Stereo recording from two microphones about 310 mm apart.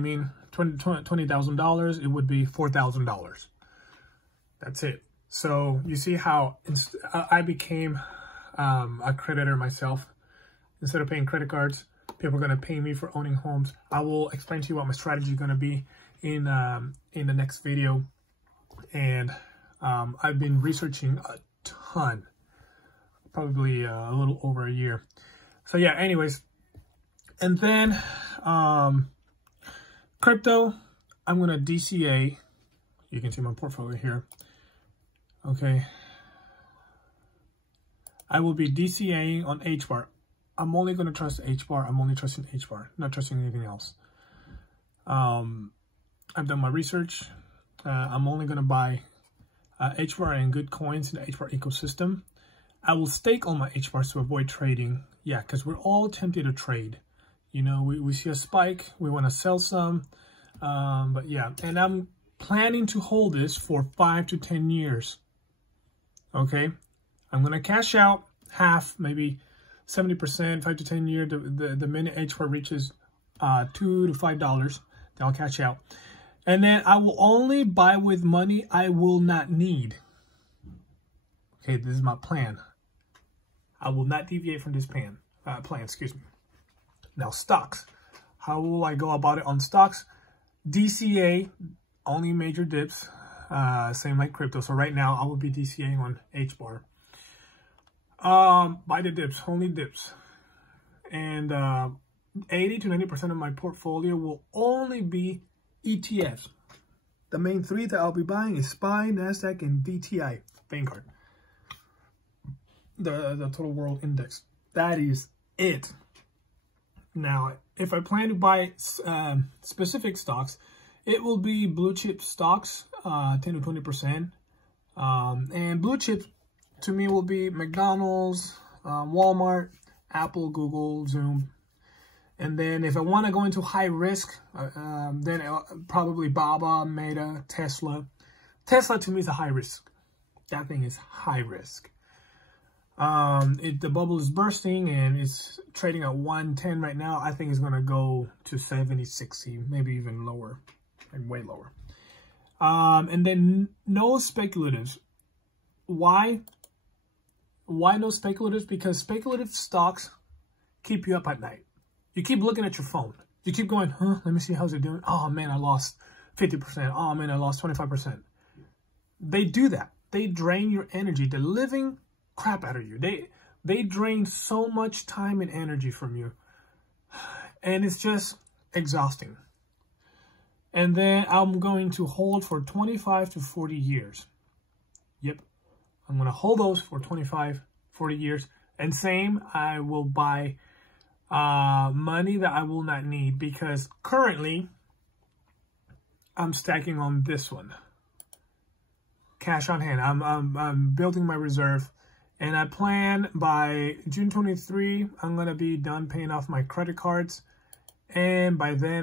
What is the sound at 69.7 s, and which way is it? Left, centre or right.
Speech, centre.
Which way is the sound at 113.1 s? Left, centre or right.
Centre.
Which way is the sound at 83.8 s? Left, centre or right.
Centre.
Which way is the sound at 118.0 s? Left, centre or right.
Centre.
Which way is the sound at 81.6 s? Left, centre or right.
Centre.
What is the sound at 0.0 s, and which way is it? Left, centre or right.
Speech, centre.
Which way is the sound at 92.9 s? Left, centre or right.
Centre.